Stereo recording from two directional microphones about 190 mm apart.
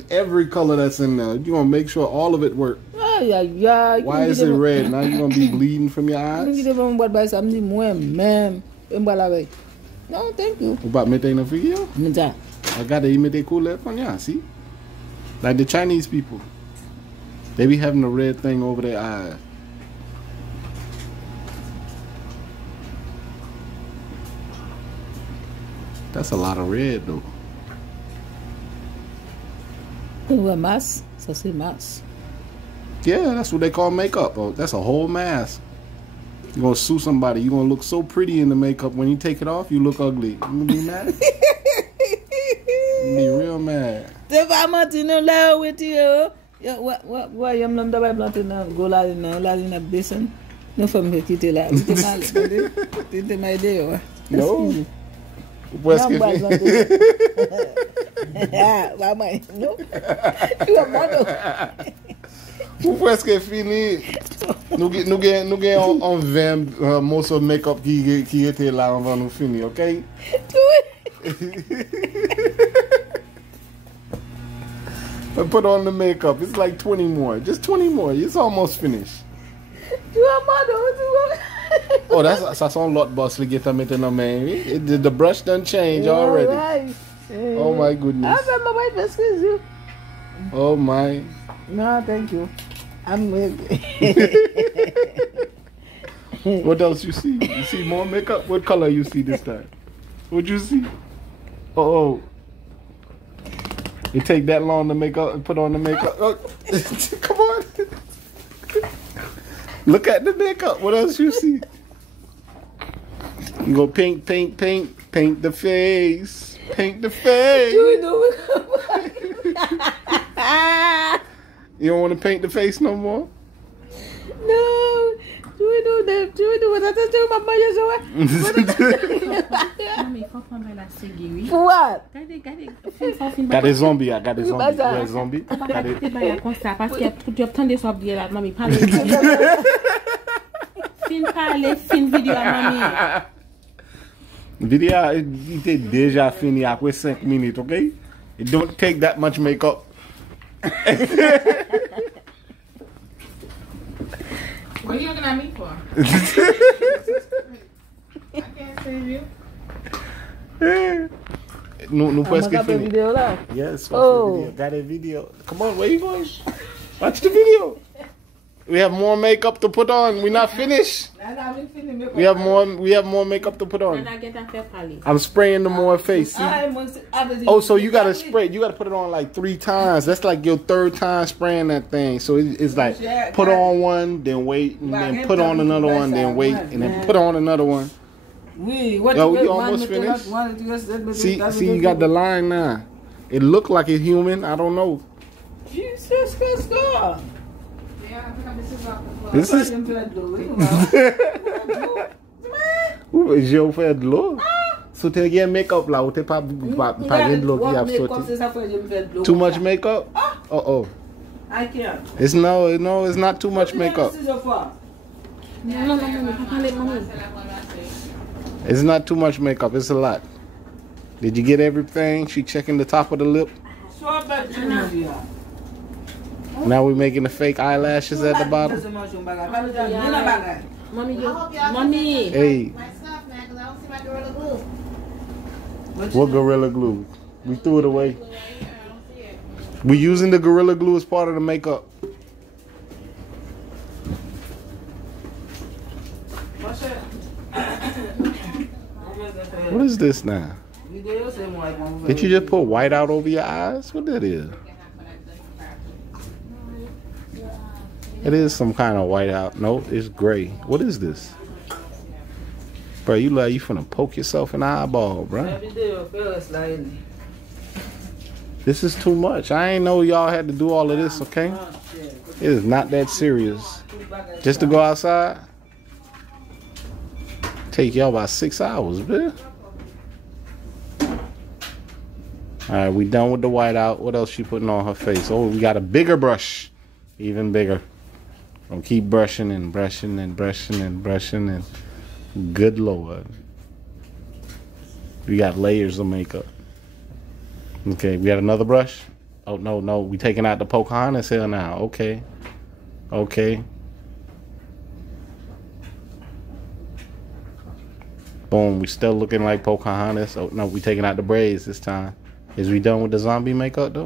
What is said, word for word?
every color that's in there. You want to make sure all of it works. Yeah, yeah, yeah. Why is it red? Now you're going to be bleeding from your eyes? No, thank you. What about meeting the video? I got to imitate cool left on ya, see? Like the Chinese people. They be having a red thing over their eyes. That's a lot of red though. Mask? Ça c'est mask. Yeah, that's what they call makeup. Oh, that's a whole mask. You're gonna sue somebody. You're gonna look so pretty in the makeup. When you take it off, you look ugly. You gonna be mad? You be real mad. What what what you am not dabei planter na gola na la na basin. No femme que quitter là. Tu mal. Tu te m'as aidé ouais. Non. Parce que ah, maman, non. Tu as mal. Pourquoi est-ce que fini? Nous nous gain nous gain en vingt morceaux de make-up qui qui était là avant nous finir, OK? Put on the makeup. It's like twenty more. Just twenty more. It's almost finished. Oh, that's that's on lot boss to get them into the man. The, the brush done change yeah, already. Right. Yeah. Oh my goodness. Oh my. No, thank you. I'm with What else you see? You see more makeup? What color you see this time? What you see? Uh oh. It take that long to make up and put on the makeup. Oh, come on. Look at the makeup. What else you see? You go paint, paint, paint, paint the face. Paint the face. You don't want to paint the face no more? No. Do we do that? Do we do what I just do? Maman, you so what? For what? Got a zombie. I got a zombie. Got a zombie. Got Fin parler, fin vidéo à mamie. Vidéo était déjà fini après cinq minutes, okay? It don't take that much makeup. What are you looking at me for? I can't save you. No, no puedes que fini. Video là? Yes, oh. Video. Got a video. Come on, where you going? Watch the video. We have more makeup to put on. We're not finished. We have more. We have more makeup to put on. I'm spraying the more face. See? Oh, so you gotta spray. You gotta put it on like three times. That's like your third time spraying that thing. So it's like put on one, then wait, and then put on another one, then wait, and then put on another one. Yo, you almost finished. See, see, you got the line now. It looked like a human. I don't know. Jesus Christ, God. This is. Où j'ai offert de l'eau? So tu as make-up là, ou tu pas pas de l'eau qui a sauté. Too much makeup? Uh oh. I can't. It's no, no, it's not too much makeup. It's not too much makeup. It's a lot. Did you get everything? She checking the top of the lip. Now we're making the fake eyelashes at the bottom. Mommy, mommy. Hey. What Gorilla Glue? We threw it away. We're using the Gorilla Glue as part of the makeup. What is this now? Did you just put white out over your eyes? What that is? It is some kind of white out. No, it's gray. What is this? Bro, you like you finna poke yourself in the eyeball, bro. This is too much. I ain't know y'all had to do all of this, okay? It is not that serious. Just to go outside? Take y'all about six hours, man. Alright, we done with the white out. What else she putting on her face? Oh, we got a bigger brush. Even bigger. I'll keep brushing and brushing and brushing and brushing and good Lord. We got layers of makeup. Okay, we got another brush. Oh no, no, we taking out the Pocahontas hair now. Okay. Okay. Boom, we still looking like Pocahontas. Oh no, we taking out the braids this time. Is we done with the zombie makeup though?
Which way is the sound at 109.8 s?
Centre (ahead or behind).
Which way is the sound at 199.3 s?
Centre (ahead or behind).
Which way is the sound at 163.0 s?
15° right (ahead or behind).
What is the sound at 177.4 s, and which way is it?
Speech, centre (ahead or behind).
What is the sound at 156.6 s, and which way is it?
Speech, 15° left (ahead or behind).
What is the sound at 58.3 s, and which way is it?
Speech, 50° right (ahead or behind).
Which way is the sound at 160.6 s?
15° left (ahead or behind).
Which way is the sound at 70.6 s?
30° right (ahead or behind).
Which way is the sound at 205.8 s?
15° left (ahead or behind).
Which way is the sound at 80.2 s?
25° right (ahead or behind).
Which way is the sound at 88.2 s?
25° right (ahead or behind).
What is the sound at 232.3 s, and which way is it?
Speech, centre (ahead or behind).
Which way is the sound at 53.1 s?
50° right (ahead or behind).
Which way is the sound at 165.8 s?
25° right (ahead or behind).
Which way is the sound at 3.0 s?
45° right (ahead or behind).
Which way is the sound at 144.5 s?
10° left (ahead or behind).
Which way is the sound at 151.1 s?
5° right (ahead or behind).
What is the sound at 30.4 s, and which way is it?
A woman's voice, 40° right (ahead or behind).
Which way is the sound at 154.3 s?
10° right (ahead or behind).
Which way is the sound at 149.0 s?
10° right (ahead or behind).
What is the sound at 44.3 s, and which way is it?
A man's voice, 40° right (ahead or behind).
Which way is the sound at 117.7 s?
15° right (ahead or behind).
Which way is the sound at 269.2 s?
5° left (ahead or behind).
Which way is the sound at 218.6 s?
Centre (ahead or behind).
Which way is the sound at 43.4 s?
10° left (ahead or behind).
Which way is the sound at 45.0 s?
35° right (ahead or behind).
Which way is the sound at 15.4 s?
5° left (ahead or behind).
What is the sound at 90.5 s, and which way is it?
Speech, centre (ahead or behind).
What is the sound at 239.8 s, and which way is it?
Speech, centre (ahead or behind).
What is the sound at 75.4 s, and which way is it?
Speech, 10° right (ahead or behind).